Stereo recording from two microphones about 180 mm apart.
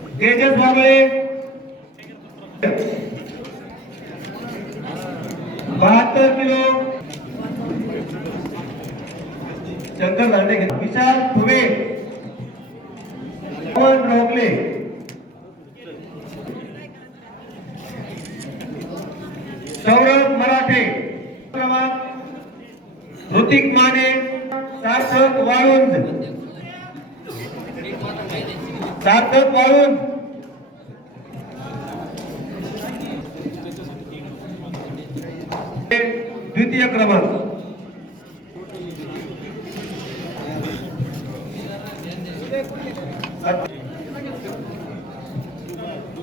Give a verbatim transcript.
तेजस वाबळे बहात्तर किलो शंकर दांडे विशाल फुवे पवन रोगले सौरभ मराठे ऋतिक माने सार्थक वाळुंज सार्थक वाळुंज द्वितीय क्रमांक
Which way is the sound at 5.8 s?
70° left (ahead or behind).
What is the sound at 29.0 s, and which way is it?
A man's voice, 70° left (ahead or behind).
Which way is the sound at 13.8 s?
70° left (ahead or behind).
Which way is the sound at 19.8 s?
70° left (ahead or behind).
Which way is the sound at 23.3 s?
65° left (ahead or behind).